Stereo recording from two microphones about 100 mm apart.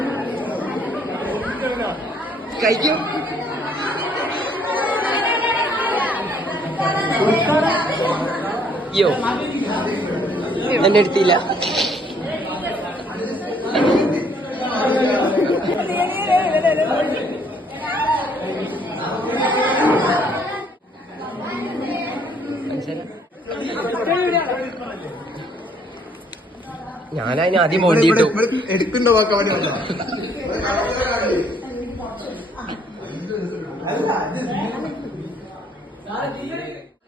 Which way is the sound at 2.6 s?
40° right (ahead or behind).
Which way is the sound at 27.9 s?
15° right (ahead or behind).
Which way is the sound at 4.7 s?
15° right (ahead or behind).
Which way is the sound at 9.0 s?
15° right (ahead or behind).